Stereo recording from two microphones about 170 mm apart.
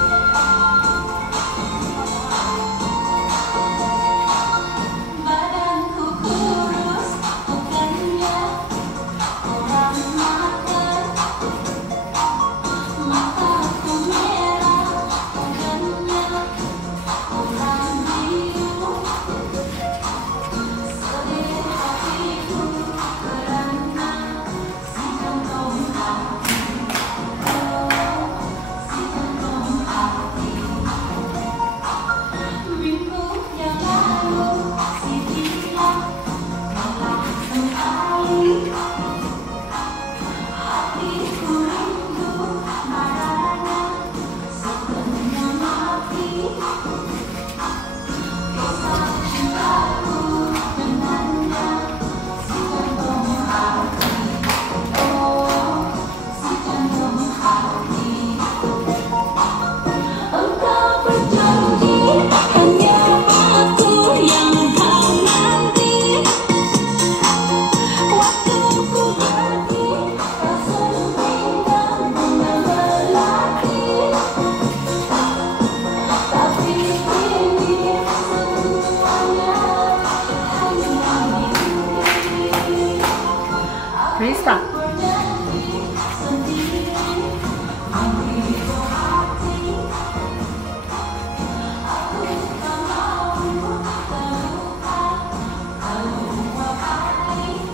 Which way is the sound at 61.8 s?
30° right (ahead or behind).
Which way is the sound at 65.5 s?
30° right (ahead or behind).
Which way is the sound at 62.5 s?
50° right (ahead or behind).